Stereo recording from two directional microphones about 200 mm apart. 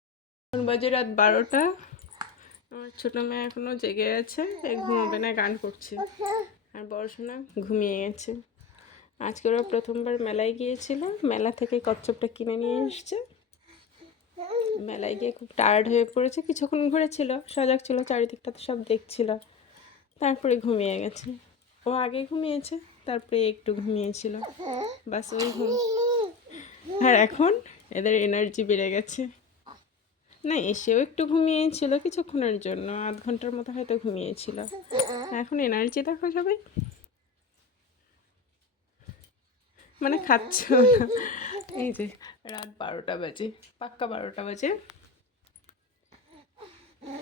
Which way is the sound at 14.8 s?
35° left (ahead or behind).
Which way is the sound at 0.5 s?
30° left (ahead or behind).